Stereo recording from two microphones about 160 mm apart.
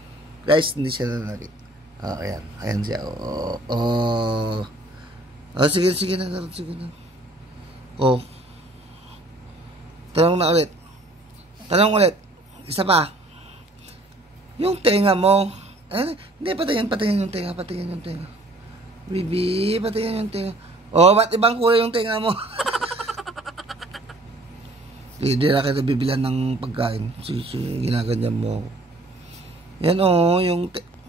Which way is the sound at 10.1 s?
40° right (ahead or behind).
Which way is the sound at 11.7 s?
40° right (ahead or behind).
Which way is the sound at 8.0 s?
35° right (ahead or behind).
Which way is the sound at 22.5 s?
Centre (ahead or behind).